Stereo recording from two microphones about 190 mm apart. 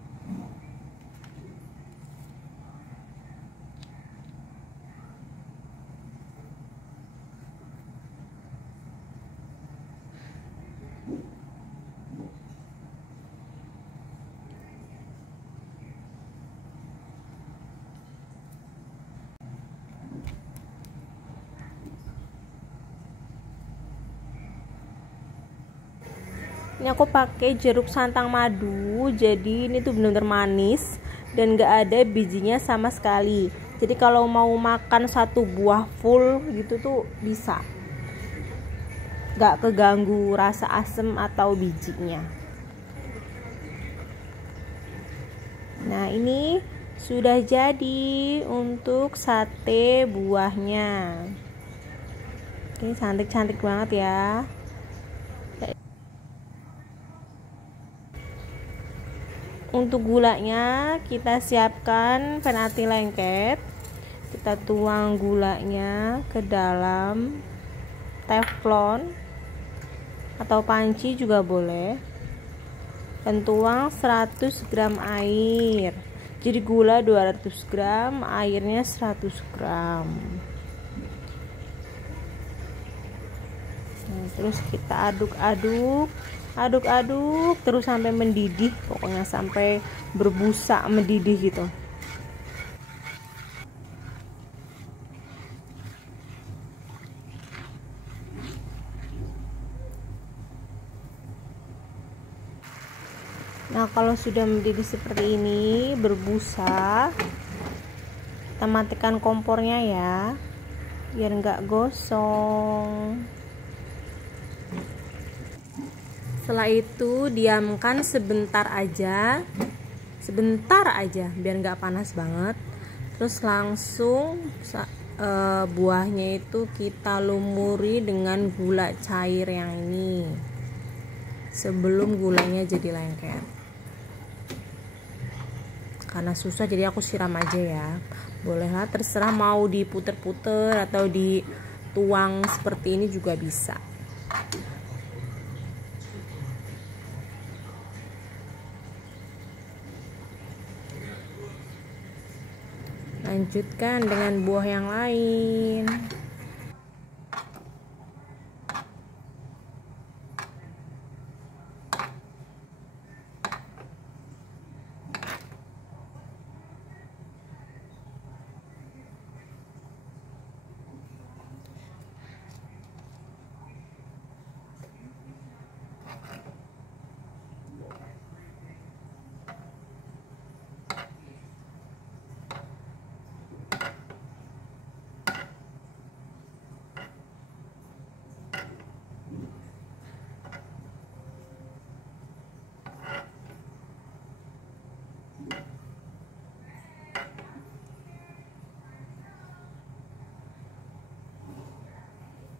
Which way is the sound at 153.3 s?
15° left (ahead or behind).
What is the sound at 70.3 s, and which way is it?
Speech, 15° left (ahead or behind).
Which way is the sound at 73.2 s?
10° left (ahead or behind).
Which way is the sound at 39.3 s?
10° left (ahead or behind).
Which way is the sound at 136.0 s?
15° left (ahead or behind).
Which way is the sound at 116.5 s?
10° left (ahead or behind).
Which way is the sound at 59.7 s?
10° left (ahead or behind).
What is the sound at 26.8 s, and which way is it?
Speech, 15° left (ahead or behind).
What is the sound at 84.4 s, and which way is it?
Speech, 15° left (ahead or behind).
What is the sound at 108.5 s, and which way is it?
Speech, 15° left (ahead or behind).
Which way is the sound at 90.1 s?
10° left (ahead or behind).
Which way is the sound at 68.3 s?
10° left (ahead or behind).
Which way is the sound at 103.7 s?
20° left (ahead or behind).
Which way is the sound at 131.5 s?
15° left (ahead or behind).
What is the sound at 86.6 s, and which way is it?
Speech, 15° left (ahead or behind).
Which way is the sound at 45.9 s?
20° left (ahead or behind).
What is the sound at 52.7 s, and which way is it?
A woman's voice, 10° left (ahead or behind).